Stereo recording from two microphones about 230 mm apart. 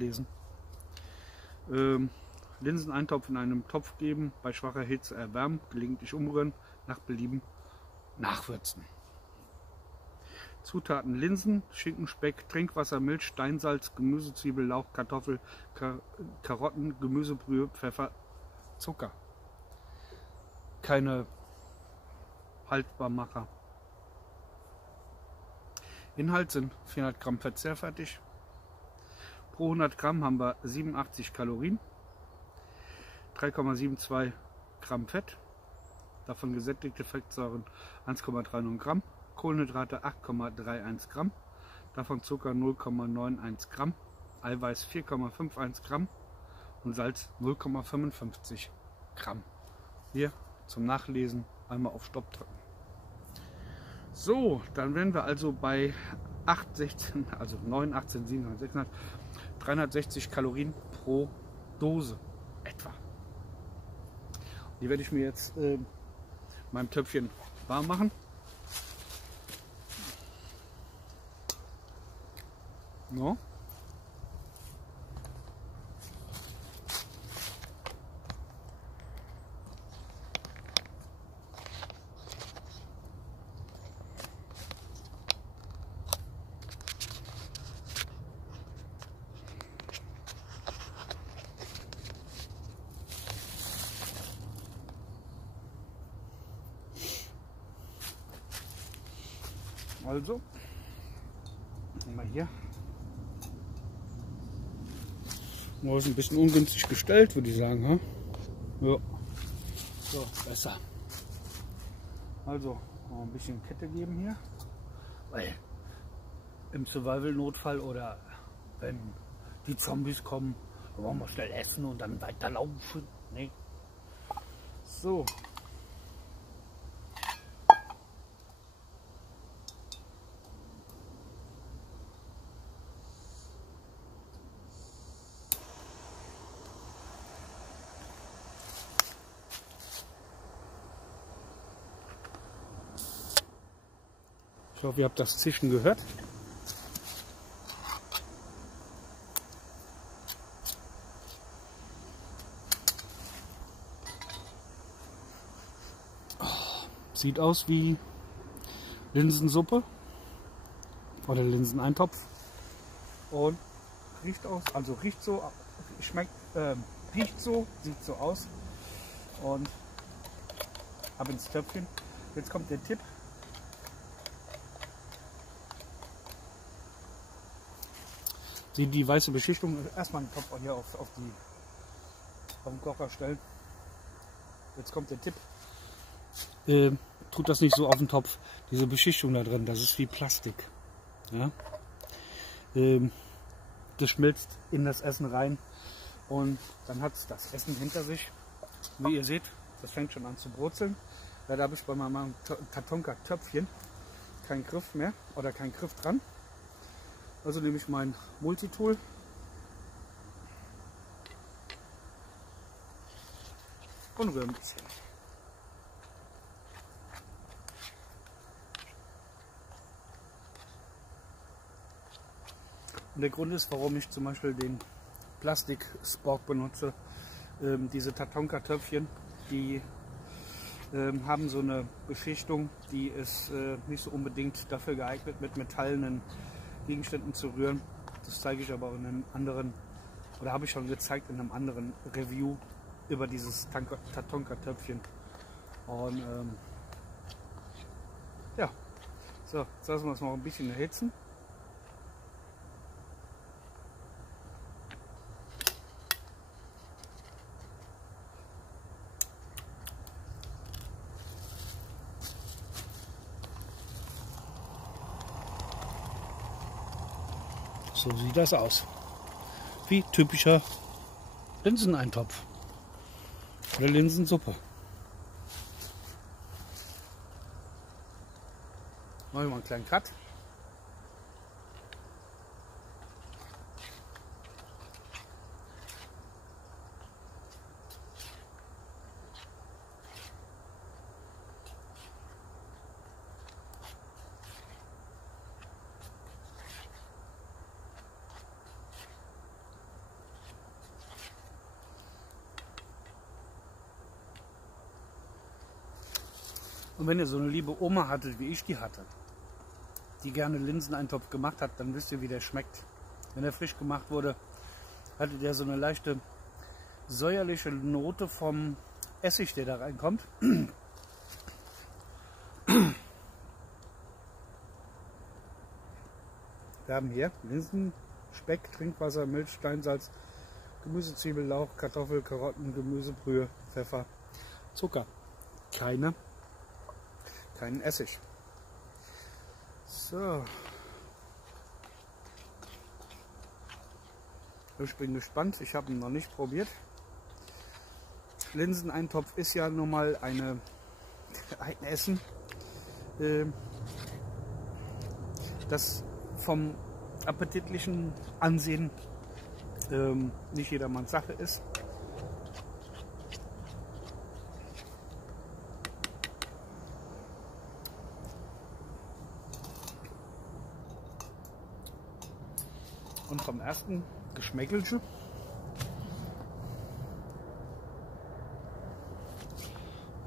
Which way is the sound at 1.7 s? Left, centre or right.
Centre.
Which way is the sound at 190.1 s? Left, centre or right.
Left.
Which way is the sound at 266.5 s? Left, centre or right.
Centre.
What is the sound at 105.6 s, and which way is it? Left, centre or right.
Speech, left.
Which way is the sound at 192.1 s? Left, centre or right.
Left.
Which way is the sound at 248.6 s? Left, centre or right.
Centre.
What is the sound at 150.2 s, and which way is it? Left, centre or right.
Mouse, centre.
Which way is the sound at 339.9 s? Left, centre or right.
Centre.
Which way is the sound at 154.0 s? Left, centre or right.
Centre.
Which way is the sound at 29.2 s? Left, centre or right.
Centre.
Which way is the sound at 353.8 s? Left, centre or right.
Centre.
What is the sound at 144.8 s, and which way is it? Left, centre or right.
Speech, left.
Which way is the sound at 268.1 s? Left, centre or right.
Left.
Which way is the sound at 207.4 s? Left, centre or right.
Centre.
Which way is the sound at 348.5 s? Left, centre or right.
Centre.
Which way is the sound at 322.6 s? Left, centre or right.
Centre.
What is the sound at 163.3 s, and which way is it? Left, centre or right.
Speech, centre.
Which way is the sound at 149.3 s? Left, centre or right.
Centre.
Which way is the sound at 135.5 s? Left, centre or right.
Centre.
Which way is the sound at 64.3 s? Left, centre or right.
Centre.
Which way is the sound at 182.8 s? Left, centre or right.
Centre.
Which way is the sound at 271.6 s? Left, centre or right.
Centre.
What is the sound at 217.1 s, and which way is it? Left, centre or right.
Rub, centre.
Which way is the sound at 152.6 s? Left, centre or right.
Centre.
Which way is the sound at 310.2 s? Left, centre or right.
Centre.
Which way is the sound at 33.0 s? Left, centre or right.
Centre.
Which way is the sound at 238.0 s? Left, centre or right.
Centre.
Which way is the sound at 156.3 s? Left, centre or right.
Centre.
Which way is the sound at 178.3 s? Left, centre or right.
Left.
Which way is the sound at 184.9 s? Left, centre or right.
Centre.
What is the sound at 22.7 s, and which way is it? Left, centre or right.
Speech, centre.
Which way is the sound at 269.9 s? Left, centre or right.
Left.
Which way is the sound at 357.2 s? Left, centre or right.
Centre.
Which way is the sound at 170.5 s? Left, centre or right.
Centre.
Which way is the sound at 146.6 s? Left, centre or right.
Centre.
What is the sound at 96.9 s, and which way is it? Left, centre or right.
Owl, left.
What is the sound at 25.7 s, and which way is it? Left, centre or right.
Speech, centre.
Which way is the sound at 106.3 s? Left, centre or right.
Centre.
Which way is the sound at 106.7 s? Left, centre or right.
Left.